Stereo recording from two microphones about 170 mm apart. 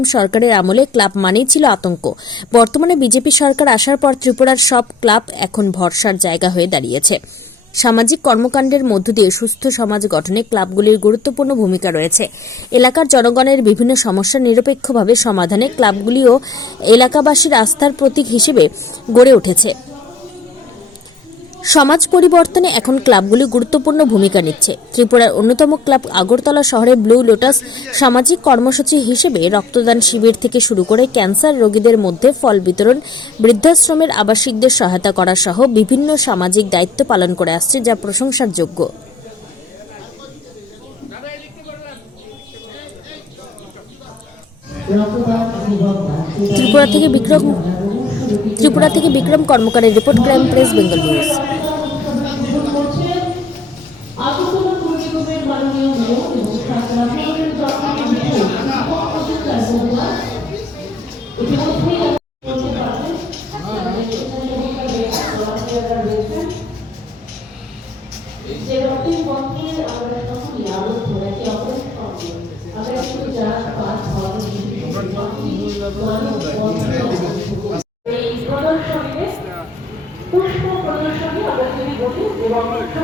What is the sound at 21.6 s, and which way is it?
A woman's voice, 20° left (ahead or behind).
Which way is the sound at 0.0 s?
25° left (ahead or behind).